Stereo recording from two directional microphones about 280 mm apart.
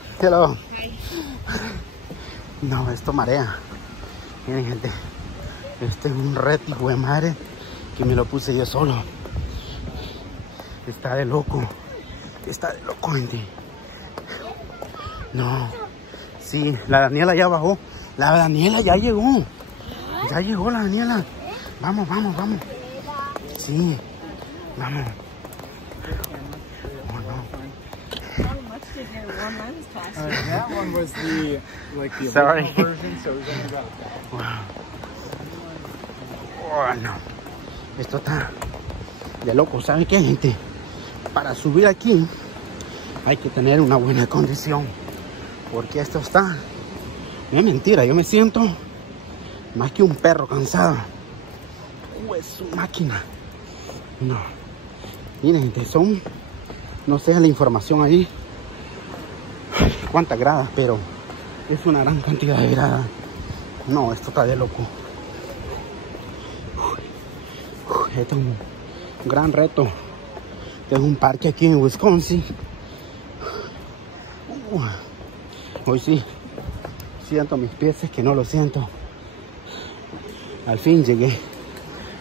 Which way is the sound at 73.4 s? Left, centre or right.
Centre.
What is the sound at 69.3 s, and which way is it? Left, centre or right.
Speech, right.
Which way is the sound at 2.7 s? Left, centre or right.
Centre.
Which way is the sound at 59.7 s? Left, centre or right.
Centre.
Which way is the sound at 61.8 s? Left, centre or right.
Right.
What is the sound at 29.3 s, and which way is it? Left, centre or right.
Speech, centre.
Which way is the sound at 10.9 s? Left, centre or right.
Centre.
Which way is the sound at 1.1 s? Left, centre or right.
Centre.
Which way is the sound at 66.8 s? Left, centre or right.
Right.